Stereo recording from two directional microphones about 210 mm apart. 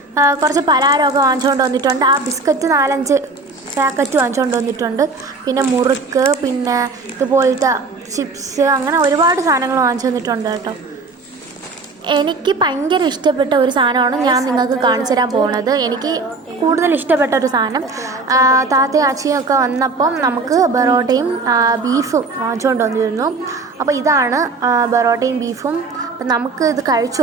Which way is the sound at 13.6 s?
20° right (ahead or behind).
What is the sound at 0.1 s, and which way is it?
Speech, 15° right (ahead or behind).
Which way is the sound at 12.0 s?
20° right (ahead or behind).